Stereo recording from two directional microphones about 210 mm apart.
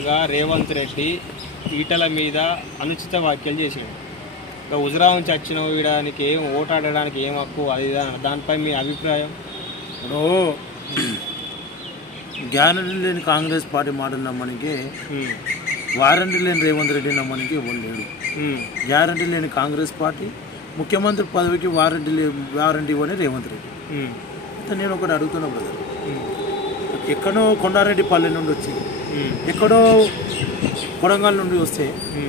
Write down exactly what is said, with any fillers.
రేవంత్ రెడ్డి ఈటల మీద అనుచిత వ్యాఖ్యలు చేసిండు. ఇక హుజురాబాద్ నుంచి వచ్చిన వీడానికి ఏం ఓటాడడానికి ఏం హక్కు అది దానిపై మీ అభిప్రాయం? ఇప్పుడు గ్యారంటీ లేని కాంగ్రెస్ పార్టీ మాట నమ్మనికి వారంటీ లేని రేవంత్ రెడ్డి నమ్మనికి ఇవ్వలేడు. గ్యారంటీ లేని కాంగ్రెస్ పార్టీ ముఖ్యమంత్రి పదవికి వారంటీ వారంటీ ఇవ్వని రేవంత్ రెడ్డి. అయితే నేను ఒకటి అడుగుతున్నా బ్రదర్, ఎక్కడో కొండారెడ్డి పల్లె నుండి వచ్చి ఎక్కడో కొడంగల్ నుండి వస్తే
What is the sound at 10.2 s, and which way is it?
A man's voice, 15° left (ahead or behind).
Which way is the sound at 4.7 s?
35° left (ahead or behind).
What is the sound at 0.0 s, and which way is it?
Speech, 35° left (ahead or behind).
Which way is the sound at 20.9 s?
20° left (ahead or behind).